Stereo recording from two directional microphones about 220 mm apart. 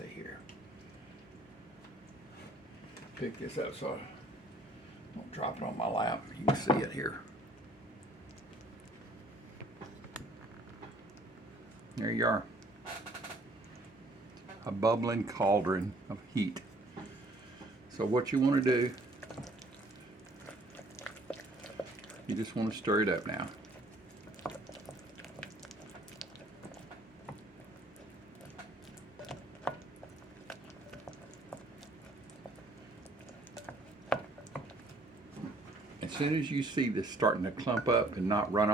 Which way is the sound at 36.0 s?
20° right (ahead or behind).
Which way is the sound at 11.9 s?
15° right (ahead or behind).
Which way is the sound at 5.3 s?
30° left (ahead or behind).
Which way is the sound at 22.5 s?
20° right (ahead or behind).